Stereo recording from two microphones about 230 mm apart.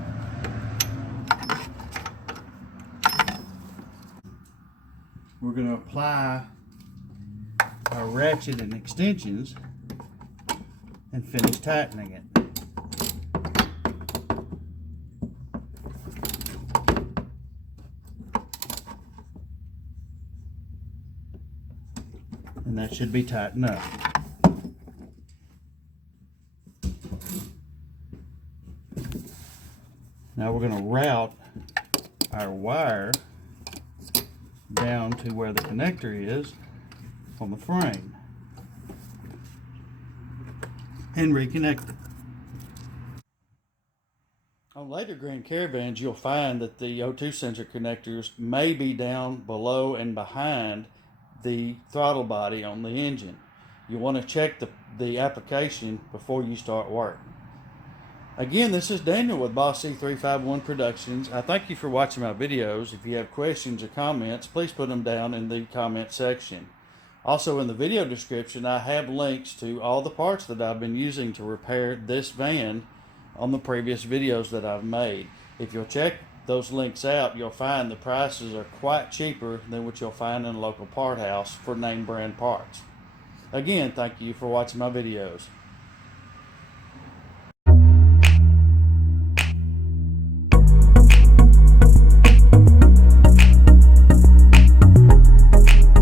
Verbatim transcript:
We're going to apply our ratchet and extensions and finish tightening it. And that should be tightened up. Now we're going to route our wire down to where the connector is on the frame and reconnect it. On later Grand Caravans, you'll find that the O two sensor connectors may be down below and behind the throttle body on the engine. You want to check the, the application before you start work. Again, this is Daniel with Boss C three fifty-one Productions. I thank you for watching my videos. If you have questions or comments, please put them down in the comment section. Also in the video description, I have links to all the parts that I've been using to repair this van on the previous videos that I've made. If you'll check those links out, you'll find the prices are quite cheaper than what you'll find in a local part house for name brand parts. Again, thank you for watching my videos.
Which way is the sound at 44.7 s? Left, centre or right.
Centre.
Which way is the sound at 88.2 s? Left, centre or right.
Centre.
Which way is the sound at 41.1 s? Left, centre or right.
Right.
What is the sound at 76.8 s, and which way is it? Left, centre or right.
Speech, centre.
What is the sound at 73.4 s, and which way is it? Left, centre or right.
Speech, centre.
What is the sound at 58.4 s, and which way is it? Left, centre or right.
Speech, centre.